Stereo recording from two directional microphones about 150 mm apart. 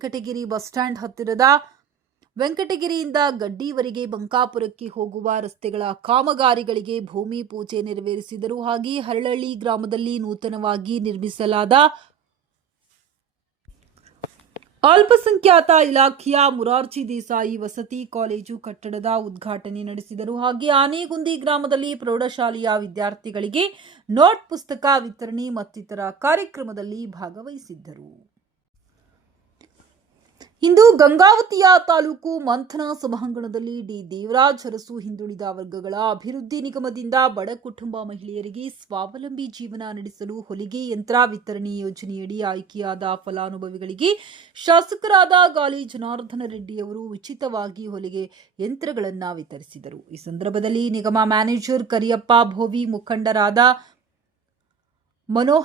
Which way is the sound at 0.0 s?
25° right (ahead or behind).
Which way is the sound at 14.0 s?
45° right (ahead or behind).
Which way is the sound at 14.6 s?
35° right (ahead or behind).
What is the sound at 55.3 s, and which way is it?
A woman's voice, 25° right (ahead or behind).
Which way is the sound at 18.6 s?
45° right (ahead or behind).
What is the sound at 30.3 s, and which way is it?
Speech, 25° right (ahead or behind).